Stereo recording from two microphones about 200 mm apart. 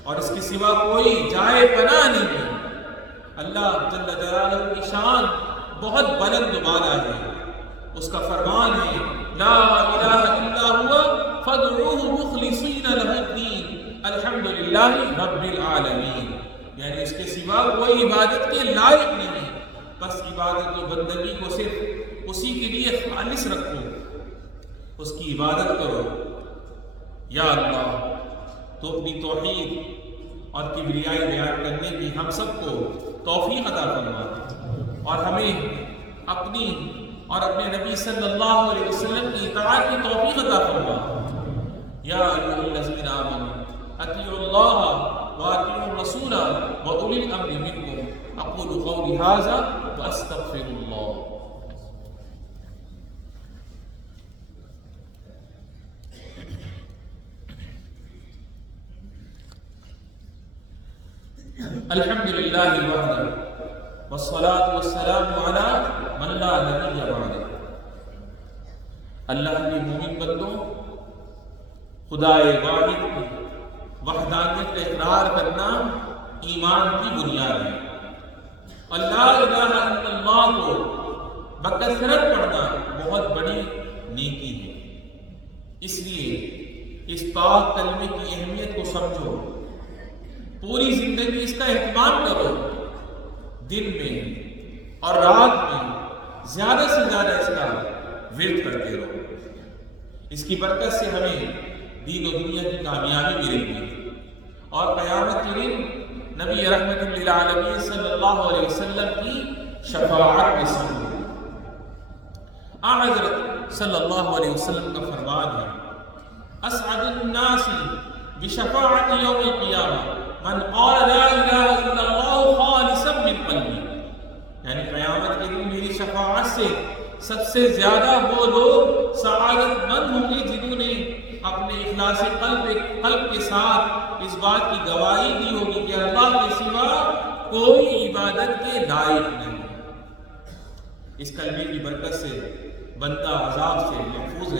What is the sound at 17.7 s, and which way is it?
Speech, 15° left (ahead or behind).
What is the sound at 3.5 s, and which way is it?
A man's voice, 20° right (ahead or behind).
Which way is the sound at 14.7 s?
15° right (ahead or behind).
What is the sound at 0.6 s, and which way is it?
Chant, 15° right (ahead or behind).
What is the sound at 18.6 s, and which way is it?
Chant, 15° right (ahead or behind).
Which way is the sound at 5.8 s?
15° right (ahead or behind).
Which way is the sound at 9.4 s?
15° right (ahead or behind).